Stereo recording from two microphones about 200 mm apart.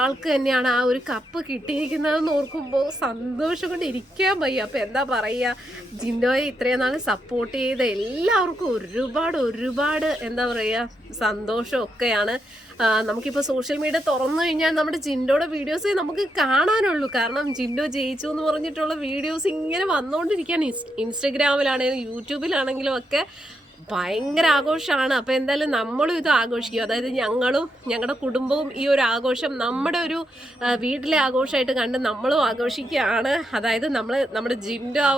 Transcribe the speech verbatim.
ആൾക്ക് തന്നെയാണ് ആ ഒരു കപ്പ് കിട്ടിയിരിക്കുന്നതെന്ന് ഓർക്കുമ്പോൾ സന്തോഷം കൊണ്ട് ഇരിക്കാൻ വയ്യ. അപ്പോൾ എന്താ പറയുക, ജിൻഡോയെ ഇത്രയും നാൾ സപ്പോർട്ട് ചെയ്ത എല്ലാവർക്കും ഒരുപാട് ഒരുപാട് എന്താ പറയുക സന്തോഷമൊക്കെയാണ്. നമുക്കിപ്പോൾ സോഷ്യൽ മീഡിയ തുറന്നു കഴിഞ്ഞാൽ നമ്മുടെ ജിൻഡോയുടെ വീഡിയോസ് നമുക്ക് കാണാനുള്ളൂ. കാരണം ജിൻഡോ ജയിച്ചു എന്ന് പറഞ്ഞിട്ടുള്ള വീഡിയോസ് ഇങ്ങനെ വന്നുകൊണ്ടിരിക്കുകയാണ്. ഇൻസ്റ്റഗ്രാമിലാണെങ്കിലും യൂട്യൂബിലാണെങ്കിലും ഒക്കെ ഭയങ്കര ആഘോഷമാണ്. അപ്പോൾ എന്തായാലും നമ്മളും ഇത് ആഘോഷിക്കും. അതായത് ഞങ്ങളും ഞങ്ങളുടെ കുടുംബവും ഈ ഒരു ആഘോഷം നമ്മുടെ ഒരു വീട്ടിലെ ആഘോഷമായിട്ട് കണ്ട് നമ്മളും ആഘോഷിക്കുകയാണ്. അതായത് നമ്മൾ നമ്മുടെ ജിൻഡോ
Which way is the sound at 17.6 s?
Centre (ahead or behind).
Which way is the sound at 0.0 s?
Centre (ahead or behind).